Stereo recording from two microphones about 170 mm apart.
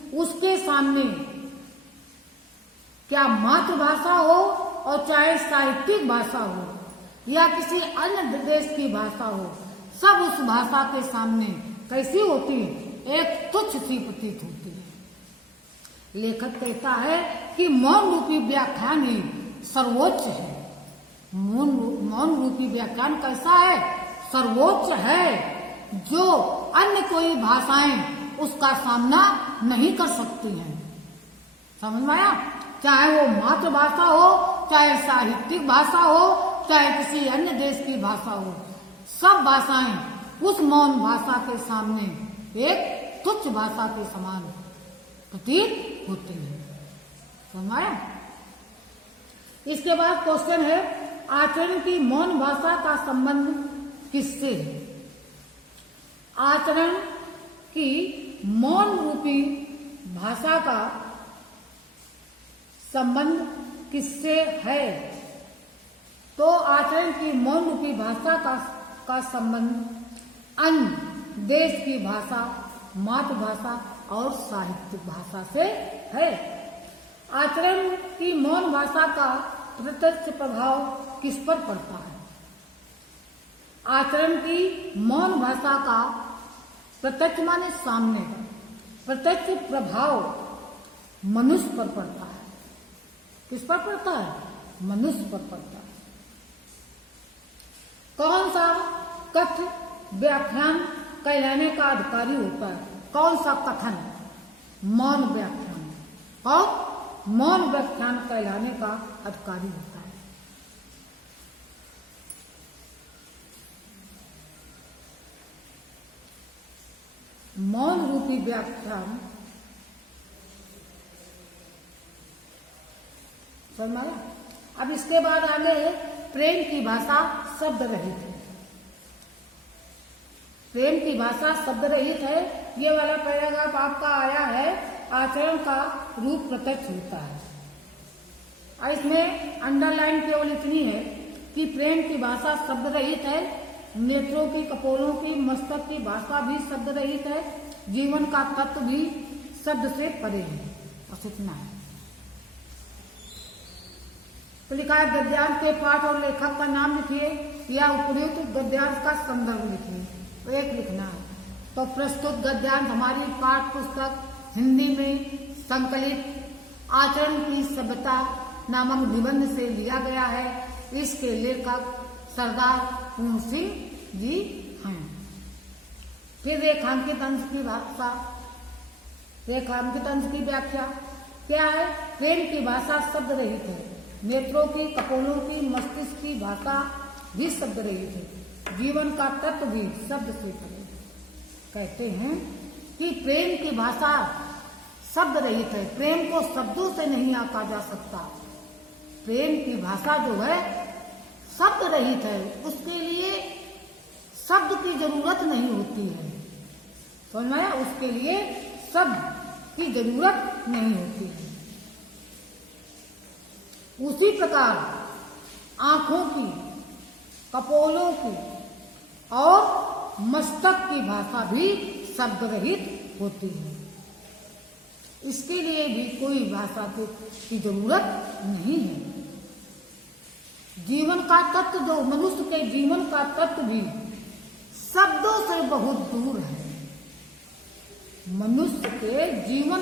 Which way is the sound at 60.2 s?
25° right (ahead or behind).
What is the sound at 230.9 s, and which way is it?
A woman's voice, 25° right (ahead or behind).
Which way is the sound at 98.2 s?
25° right (ahead or behind).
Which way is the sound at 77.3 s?
25° right (ahead or behind).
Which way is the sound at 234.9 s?
20° right (ahead or behind).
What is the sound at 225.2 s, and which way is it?
A woman's voice, 20° right (ahead or behind).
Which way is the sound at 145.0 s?
25° right (ahead or behind).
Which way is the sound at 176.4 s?
20° right (ahead or behind).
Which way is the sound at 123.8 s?
25° right (ahead or behind).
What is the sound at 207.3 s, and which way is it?
A woman's voice, 25° right (ahead or behind).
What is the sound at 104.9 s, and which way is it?
A woman's voice, 20° right (ahead or behind).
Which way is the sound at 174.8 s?
20° right (ahead or behind).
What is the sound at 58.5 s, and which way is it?
A woman's voice, 25° right (ahead or behind).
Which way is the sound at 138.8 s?
20° right (ahead or behind).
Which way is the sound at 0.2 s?
25° right (ahead or behind).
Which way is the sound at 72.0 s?
25° right (ahead or behind).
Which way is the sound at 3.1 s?
20° right (ahead or behind).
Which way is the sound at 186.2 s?
25° right (ahead or behind).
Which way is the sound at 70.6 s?
25° right (ahead or behind).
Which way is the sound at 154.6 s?
20° right (ahead or behind).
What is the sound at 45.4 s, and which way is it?
A woman's voice, 25° right (ahead or behind).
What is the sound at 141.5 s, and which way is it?
Speech, 25° right (ahead or behind).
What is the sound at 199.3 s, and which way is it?
A woman's voice, 20° right (ahead or behind).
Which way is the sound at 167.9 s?
20° right (ahead or behind).